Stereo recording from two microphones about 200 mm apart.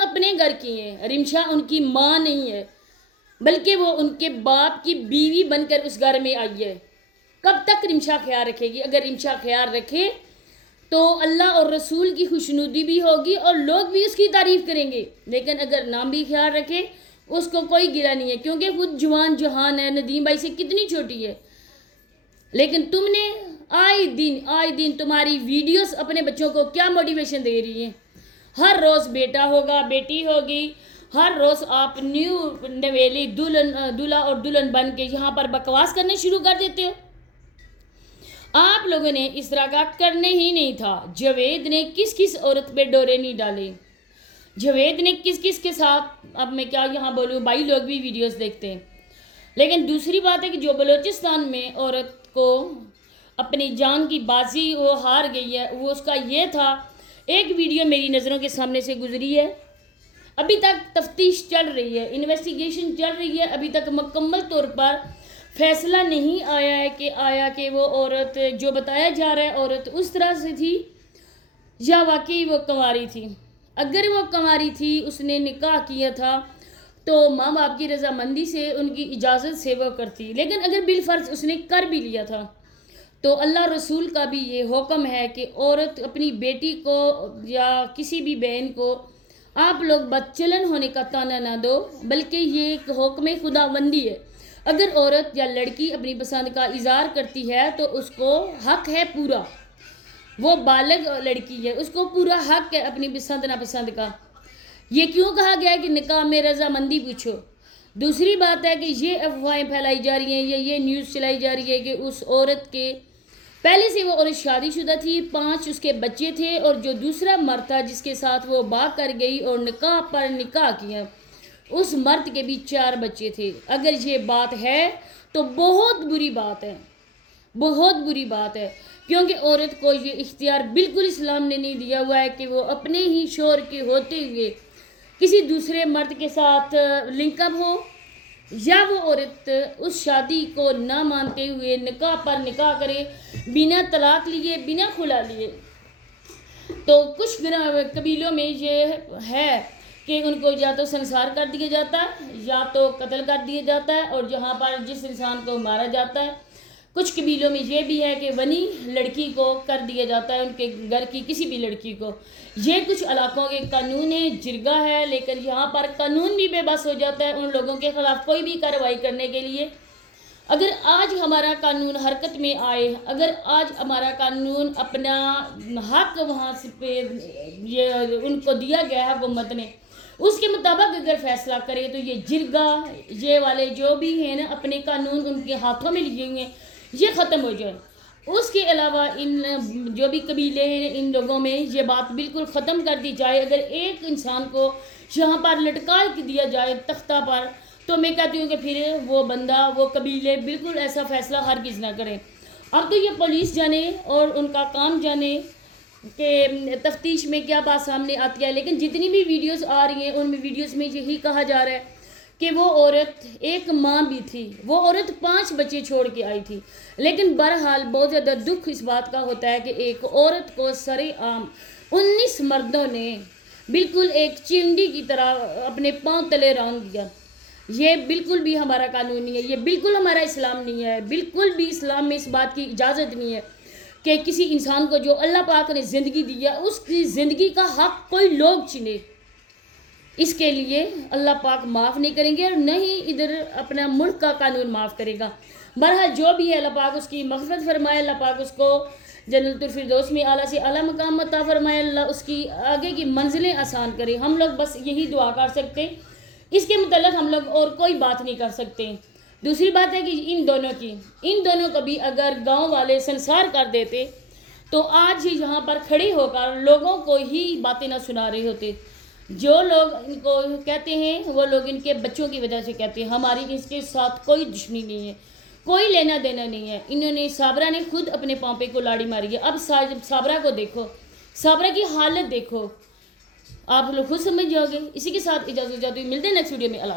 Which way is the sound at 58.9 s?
30° left (ahead or behind).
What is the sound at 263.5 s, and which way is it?
A woman's voice, 30° left (ahead or behind).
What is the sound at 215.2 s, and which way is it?
A woman's voice, 35° left (ahead or behind).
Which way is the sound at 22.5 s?
35° left (ahead or behind).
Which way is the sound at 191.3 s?
30° left (ahead or behind).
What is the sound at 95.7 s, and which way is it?
A woman's voice, 35° left (ahead or behind).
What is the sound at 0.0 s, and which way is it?
A woman's voice, 30° left (ahead or behind).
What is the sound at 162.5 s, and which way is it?
A woman's voice, 30° left (ahead or behind).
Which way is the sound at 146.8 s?
30° left (ahead or behind).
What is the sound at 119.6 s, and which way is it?
A woman's voice, 35° left (ahead or behind).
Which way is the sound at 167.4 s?
30° left (ahead or behind).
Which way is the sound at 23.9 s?
30° left (ahead or behind).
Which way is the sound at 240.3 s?
35° left (ahead or behind).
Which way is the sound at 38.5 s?
30° left (ahead or behind).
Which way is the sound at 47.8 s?
30° left (ahead or behind).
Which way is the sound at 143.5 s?
30° left (ahead or behind).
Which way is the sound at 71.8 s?
35° left (ahead or behind).